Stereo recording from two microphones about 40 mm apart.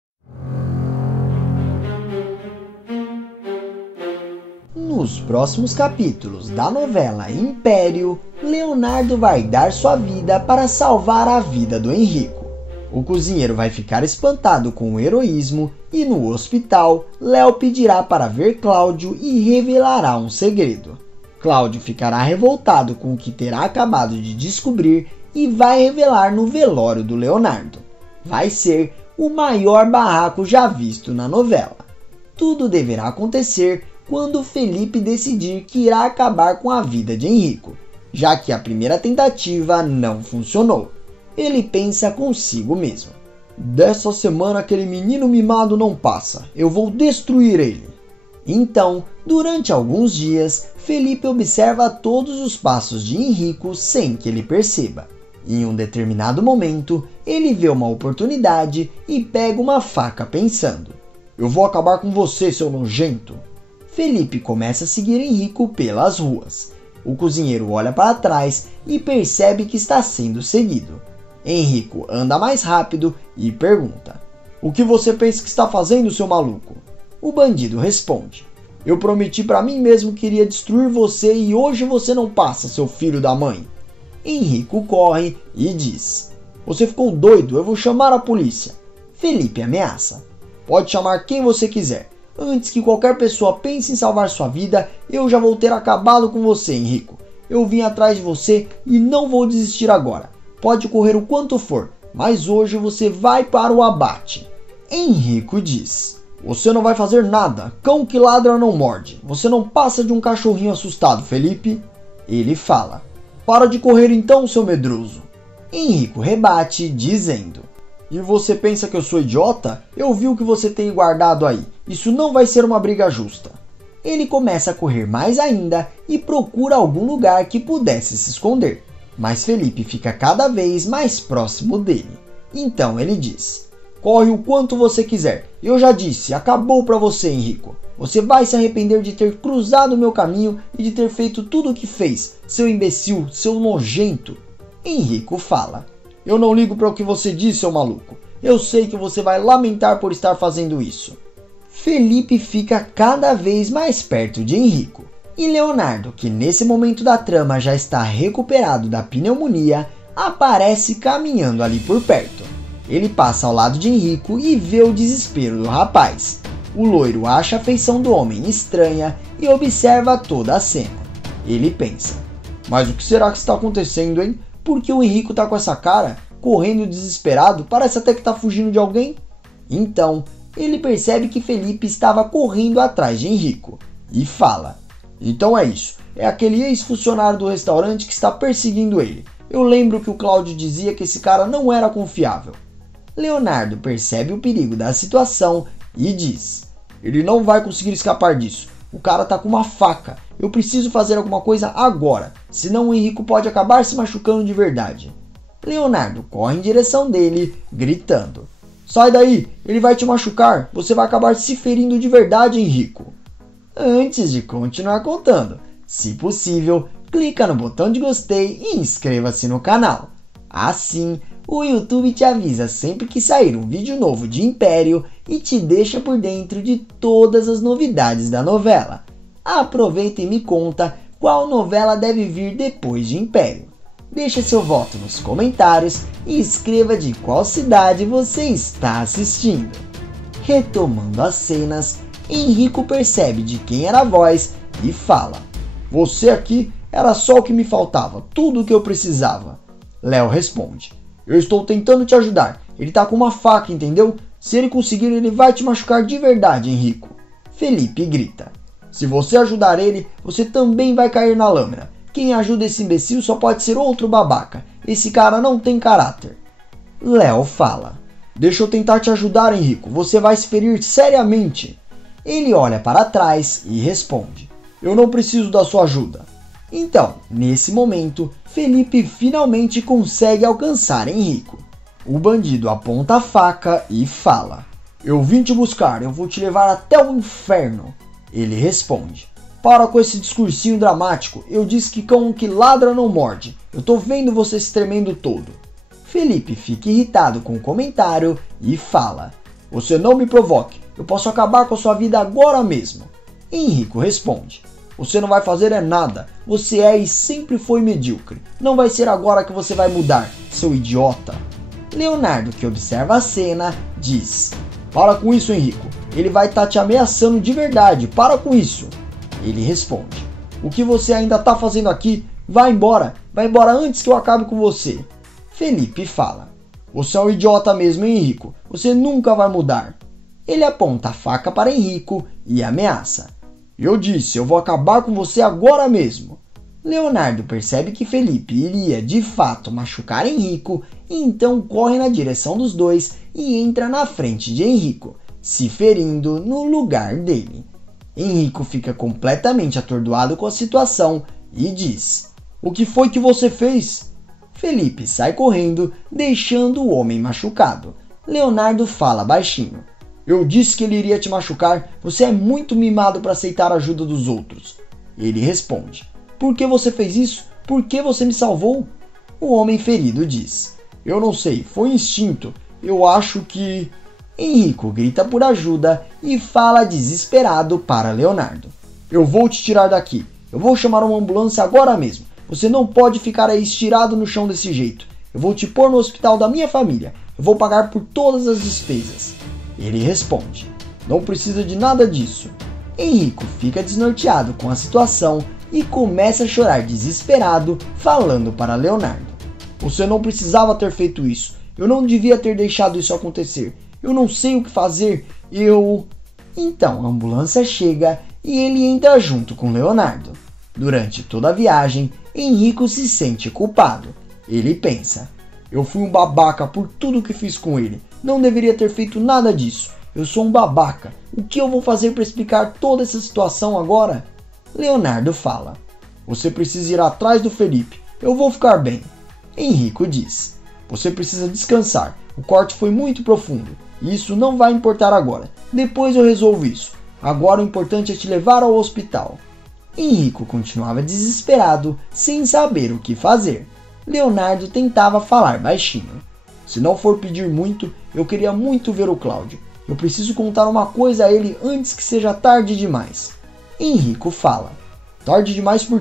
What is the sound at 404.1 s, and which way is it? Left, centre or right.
Speech, centre.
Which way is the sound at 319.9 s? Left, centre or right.
Centre.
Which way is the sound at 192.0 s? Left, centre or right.
Right.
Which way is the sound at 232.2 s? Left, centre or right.
Centre.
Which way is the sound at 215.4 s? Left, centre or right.
Centre.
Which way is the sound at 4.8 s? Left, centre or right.
Right.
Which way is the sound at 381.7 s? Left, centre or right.
Right.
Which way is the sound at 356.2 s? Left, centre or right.
Centre.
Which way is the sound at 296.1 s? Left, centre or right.
Centre.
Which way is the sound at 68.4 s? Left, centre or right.
Centre.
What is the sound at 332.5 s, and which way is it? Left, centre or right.
Speech, right.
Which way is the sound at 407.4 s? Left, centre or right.
Right.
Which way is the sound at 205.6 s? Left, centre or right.
Centre.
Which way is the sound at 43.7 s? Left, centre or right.
Right.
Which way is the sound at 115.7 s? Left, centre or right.
Centre.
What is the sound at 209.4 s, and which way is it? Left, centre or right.
Speech, centre.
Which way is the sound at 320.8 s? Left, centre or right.
Right.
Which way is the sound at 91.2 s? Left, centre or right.
Centre.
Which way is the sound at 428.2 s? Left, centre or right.
Right.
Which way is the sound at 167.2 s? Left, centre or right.
Centre.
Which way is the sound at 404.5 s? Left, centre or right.
Right.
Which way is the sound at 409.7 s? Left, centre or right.
Right.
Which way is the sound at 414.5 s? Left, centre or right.
Right.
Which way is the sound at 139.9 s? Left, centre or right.
Centre.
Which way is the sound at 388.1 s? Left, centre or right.
Centre.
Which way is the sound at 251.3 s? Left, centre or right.
Centre.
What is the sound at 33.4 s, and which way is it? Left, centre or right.
Speech, right.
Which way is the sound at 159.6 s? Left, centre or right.
Centre.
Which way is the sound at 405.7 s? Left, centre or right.
Centre.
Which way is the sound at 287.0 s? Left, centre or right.
Centre.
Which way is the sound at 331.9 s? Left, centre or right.
Centre.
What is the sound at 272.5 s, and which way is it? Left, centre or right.
Speech, right.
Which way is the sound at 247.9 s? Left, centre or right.
Right.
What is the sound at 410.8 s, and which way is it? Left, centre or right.
Speech, right.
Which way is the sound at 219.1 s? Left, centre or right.
Right.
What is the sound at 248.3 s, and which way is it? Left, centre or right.
Speech, centre.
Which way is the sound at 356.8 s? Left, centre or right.
Right.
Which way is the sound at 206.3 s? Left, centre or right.
Centre.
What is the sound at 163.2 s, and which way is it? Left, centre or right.
Speech, right.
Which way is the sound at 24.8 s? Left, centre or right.
Centre.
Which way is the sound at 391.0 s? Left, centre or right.
Right.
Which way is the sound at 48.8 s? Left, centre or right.
Centre.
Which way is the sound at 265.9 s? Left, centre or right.
Right.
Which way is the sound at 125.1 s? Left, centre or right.
Right.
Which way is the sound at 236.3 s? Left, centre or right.
Centre.